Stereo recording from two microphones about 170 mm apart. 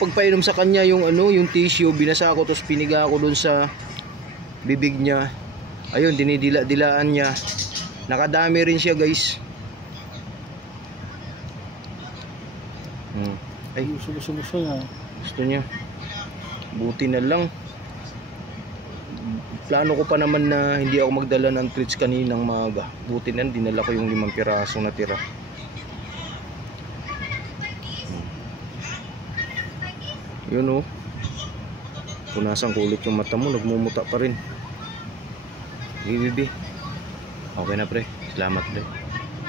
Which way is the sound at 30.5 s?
90° right.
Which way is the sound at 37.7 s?
90° right.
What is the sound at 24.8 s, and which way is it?
Speech, 55° right (ahead or behind).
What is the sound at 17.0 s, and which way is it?
Speech, 80° right.